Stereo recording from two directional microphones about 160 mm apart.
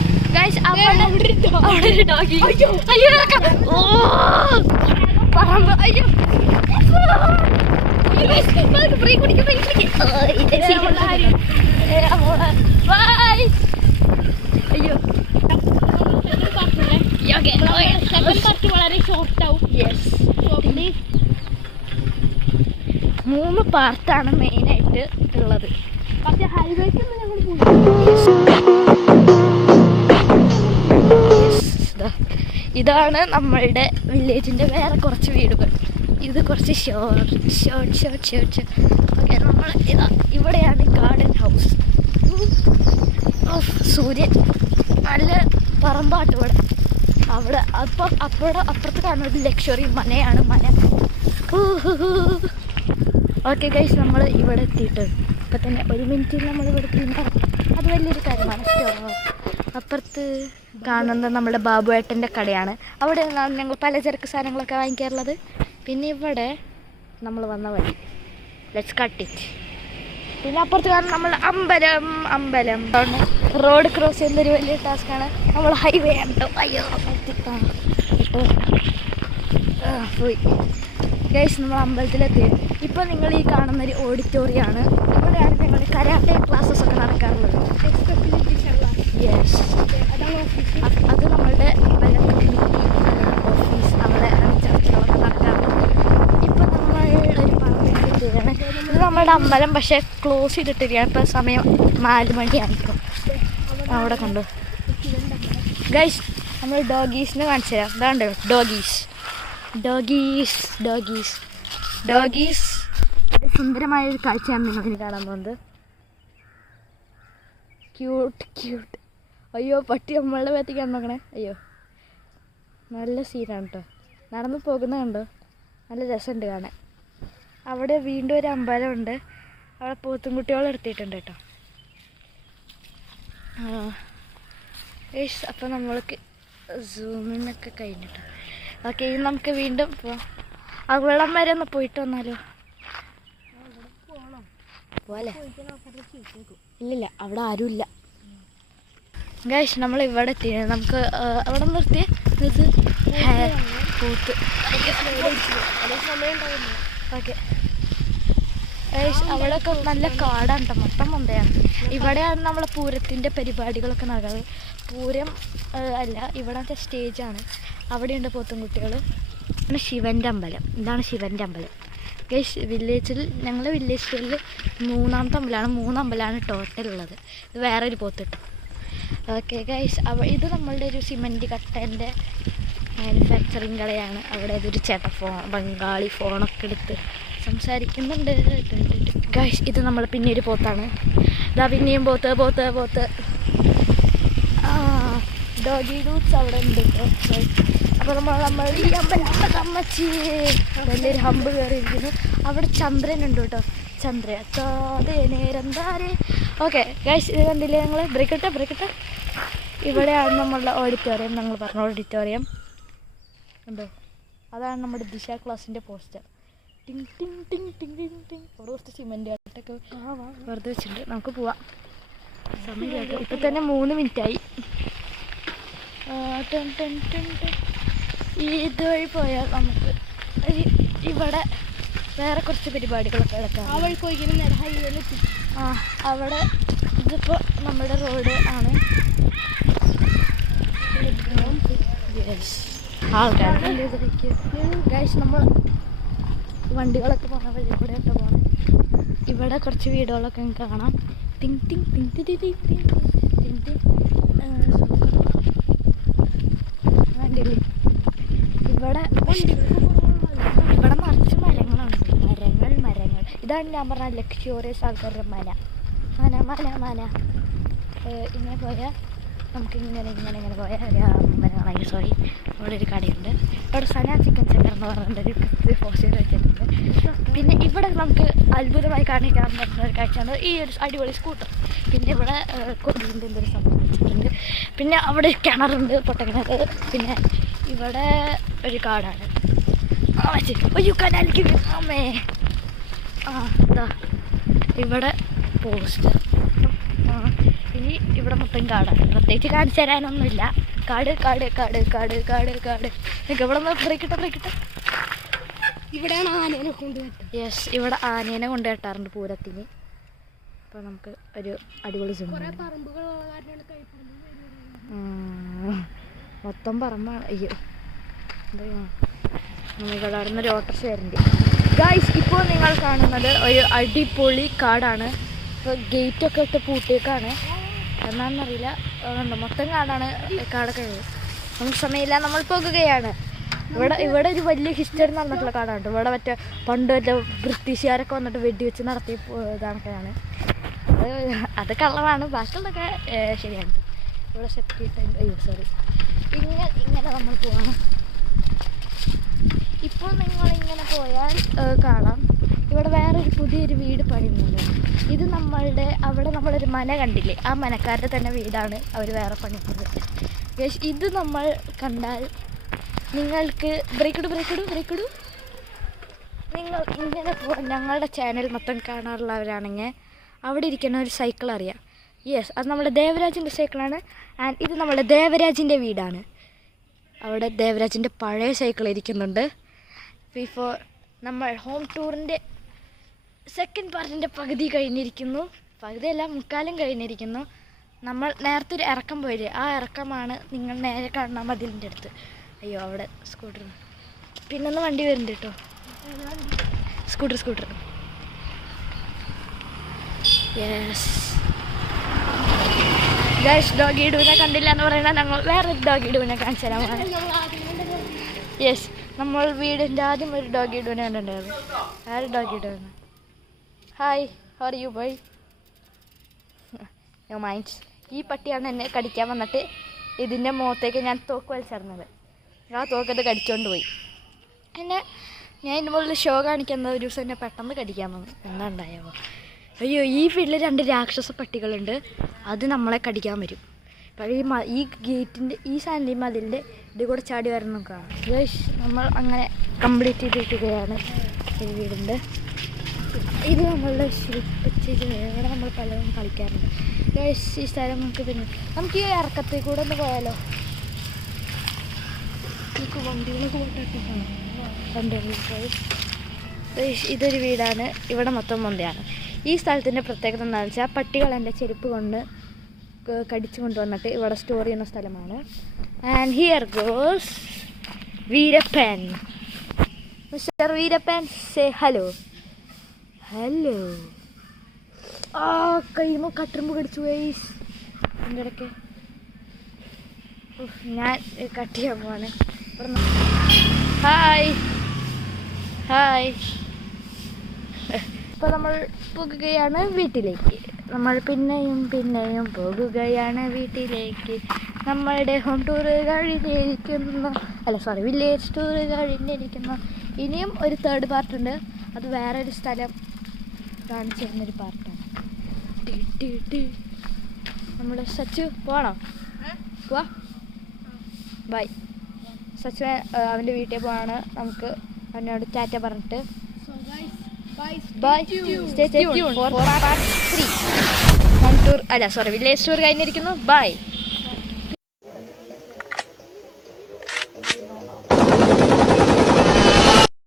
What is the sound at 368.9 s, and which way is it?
A woman's voice, 5° right (ahead or behind).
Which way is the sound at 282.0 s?
5° right (ahead or behind).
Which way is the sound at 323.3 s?
Centre (ahead or behind).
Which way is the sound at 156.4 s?
5° left (ahead or behind).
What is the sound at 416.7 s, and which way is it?
A child's voice, 5° right (ahead or behind).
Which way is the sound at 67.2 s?
20° left (ahead or behind).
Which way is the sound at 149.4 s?
10° left (ahead or behind).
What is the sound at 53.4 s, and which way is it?
A woman's voice, 10° left (ahead or behind).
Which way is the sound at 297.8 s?
Centre (ahead or behind).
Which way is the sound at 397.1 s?
15° left (ahead or behind).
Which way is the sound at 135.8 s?
10° right (ahead or behind).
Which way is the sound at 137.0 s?
10° right (ahead or behind).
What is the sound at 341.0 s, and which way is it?
Speech, 5° left (ahead or behind).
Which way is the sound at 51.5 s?
10° right (ahead or behind).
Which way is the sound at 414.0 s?
5° left (ahead or behind).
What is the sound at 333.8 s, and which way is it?
Speech, 10° right (ahead or behind).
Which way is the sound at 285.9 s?
15° right (ahead or behind).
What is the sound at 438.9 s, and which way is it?
Speech, 60° left (ahead or behind).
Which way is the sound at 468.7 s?
Centre (ahead or behind).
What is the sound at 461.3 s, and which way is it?
Speech, 20° left (ahead or behind).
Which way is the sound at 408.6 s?
5° left (ahead or behind).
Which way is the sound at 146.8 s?
35° left (ahead or behind).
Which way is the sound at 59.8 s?
Centre (ahead or behind).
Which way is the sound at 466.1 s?
5° left (ahead or behind).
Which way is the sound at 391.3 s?
5° right (ahead or behind).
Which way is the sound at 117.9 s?
20° left (ahead or behind).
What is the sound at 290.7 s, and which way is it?
Speech, 5° left (ahead or behind).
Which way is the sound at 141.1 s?
5° left (ahead or behind).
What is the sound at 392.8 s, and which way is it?
Speech, centre (ahead or behind).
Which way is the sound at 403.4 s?
5° left (ahead or behind).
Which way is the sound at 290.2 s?
15° left (ahead or behind).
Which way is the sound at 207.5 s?
5° right (ahead or behind).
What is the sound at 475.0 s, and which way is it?
Speech, 15° left (ahead or behind).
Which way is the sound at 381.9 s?
10° left (ahead or behind).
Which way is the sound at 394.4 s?
15° left (ahead or behind).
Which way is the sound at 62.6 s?
15° left (ahead or behind).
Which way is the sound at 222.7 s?
Centre (ahead or behind).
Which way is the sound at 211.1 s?
Centre (ahead or behind).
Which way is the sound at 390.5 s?
10° left (ahead or behind).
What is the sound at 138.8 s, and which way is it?
Speech, 10° left (ahead or behind).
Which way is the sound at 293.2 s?
5° right (ahead or behind).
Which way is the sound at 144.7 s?
5° left (ahead or behind).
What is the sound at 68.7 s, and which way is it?
A woman's voice, 5° left (ahead or behind).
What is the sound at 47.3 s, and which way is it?
Speech, 15° right (ahead or behind).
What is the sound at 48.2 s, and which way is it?
A woman's voice, 5° right (ahead or behind).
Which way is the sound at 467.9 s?
15° left (ahead or behind).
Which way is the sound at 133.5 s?
Centre (ahead or behind).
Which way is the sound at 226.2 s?
5° right (ahead or behind).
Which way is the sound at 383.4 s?
5° right (ahead or behind).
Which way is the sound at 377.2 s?
Centre (ahead or behind).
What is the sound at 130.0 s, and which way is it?
Speech, 20° left (ahead or behind).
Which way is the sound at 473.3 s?
10° left (ahead or behind).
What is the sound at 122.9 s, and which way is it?
Speech, 20° left (ahead or behind).